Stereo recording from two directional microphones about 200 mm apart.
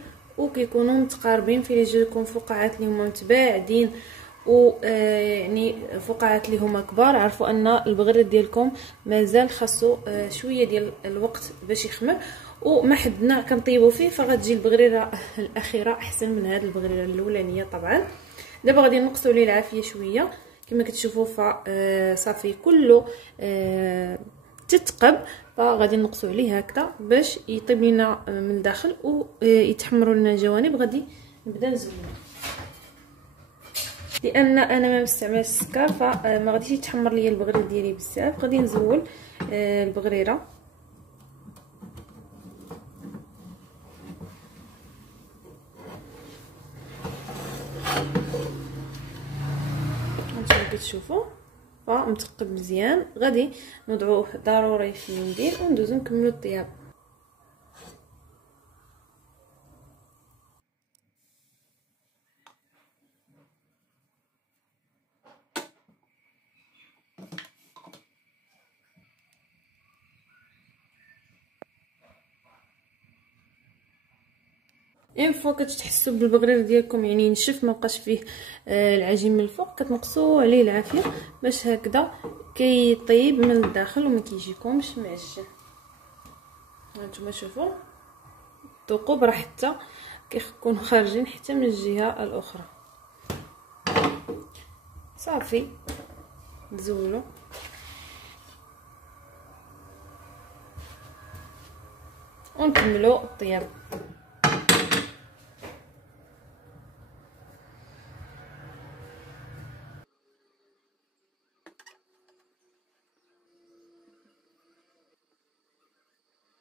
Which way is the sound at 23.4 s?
35° right (ahead or behind).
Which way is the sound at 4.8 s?
50° right (ahead or behind).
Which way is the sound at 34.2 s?
45° right (ahead or behind).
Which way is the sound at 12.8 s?
50° right (ahead or behind).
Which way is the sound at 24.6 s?
50° right (ahead or behind).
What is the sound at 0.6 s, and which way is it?
A woman's voice, 40° right (ahead or behind).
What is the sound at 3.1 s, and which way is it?
A woman's voice, 50° right (ahead or behind).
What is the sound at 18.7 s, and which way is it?
A woman's voice, 50° right (ahead or behind).